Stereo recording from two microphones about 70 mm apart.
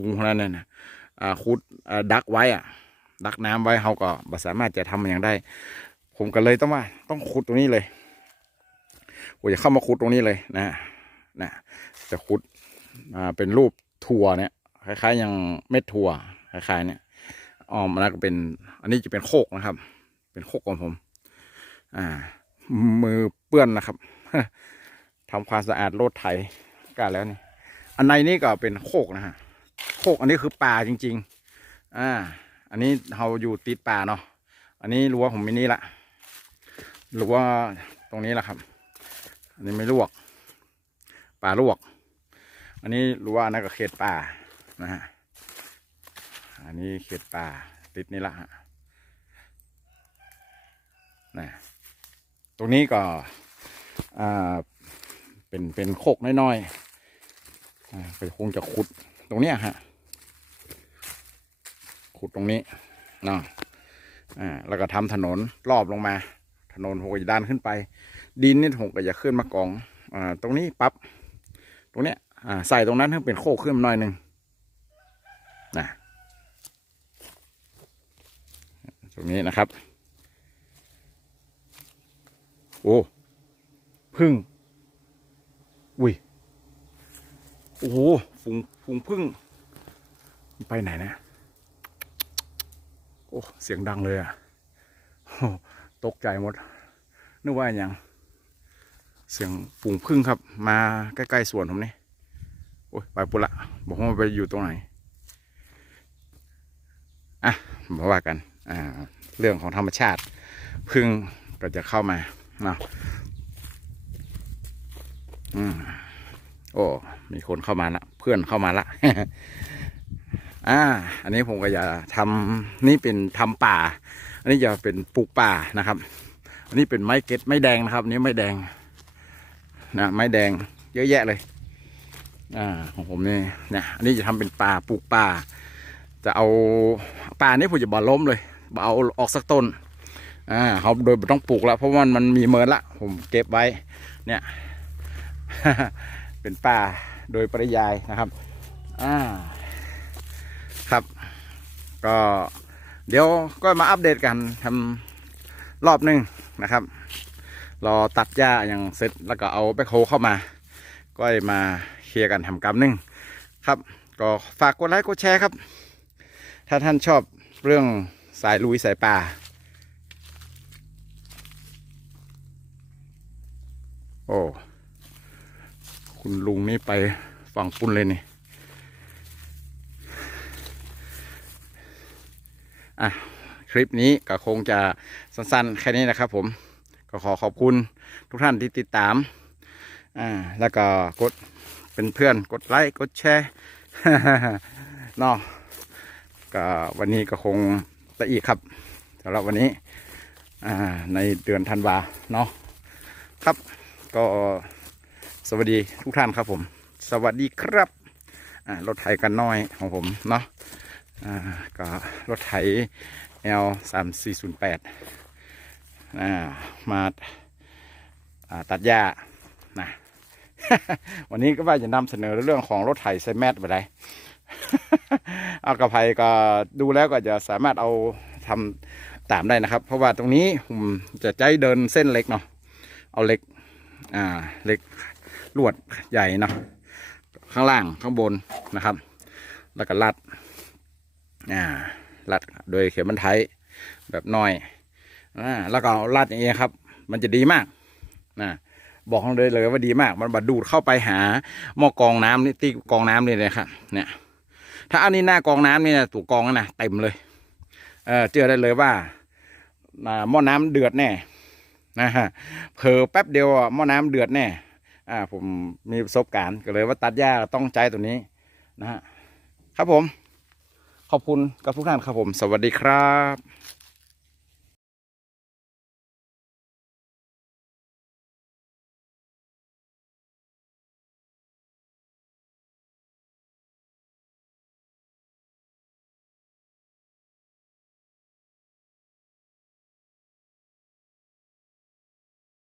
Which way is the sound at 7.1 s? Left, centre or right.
Left.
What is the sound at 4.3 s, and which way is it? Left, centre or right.
Speech, left.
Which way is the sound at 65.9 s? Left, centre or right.
Centre.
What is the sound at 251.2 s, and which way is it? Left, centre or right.
Speech, centre.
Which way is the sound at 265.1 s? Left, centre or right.
Left.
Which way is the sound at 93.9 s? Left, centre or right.
Centre.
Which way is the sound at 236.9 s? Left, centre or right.
Left.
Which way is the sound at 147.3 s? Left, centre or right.
Left.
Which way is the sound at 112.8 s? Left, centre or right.
Left.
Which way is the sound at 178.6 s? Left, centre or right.
Centre.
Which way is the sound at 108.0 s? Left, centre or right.
Centre.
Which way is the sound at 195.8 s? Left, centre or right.
Centre.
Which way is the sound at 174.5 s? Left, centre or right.
Centre.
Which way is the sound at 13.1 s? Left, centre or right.
Left.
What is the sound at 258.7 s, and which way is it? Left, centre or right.
Speech, left.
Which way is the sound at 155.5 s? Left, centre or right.
Left.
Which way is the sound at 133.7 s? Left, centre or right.
Left.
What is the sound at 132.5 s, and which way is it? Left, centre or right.
Speech, left.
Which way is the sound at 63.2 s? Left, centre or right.
Centre.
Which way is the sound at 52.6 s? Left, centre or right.
Centre.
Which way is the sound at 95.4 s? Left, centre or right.
Left.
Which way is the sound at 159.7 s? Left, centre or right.
Left.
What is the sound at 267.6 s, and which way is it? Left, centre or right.
Speech, centre.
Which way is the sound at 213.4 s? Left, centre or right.
Left.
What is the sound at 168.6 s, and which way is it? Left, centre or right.
Speech, centre.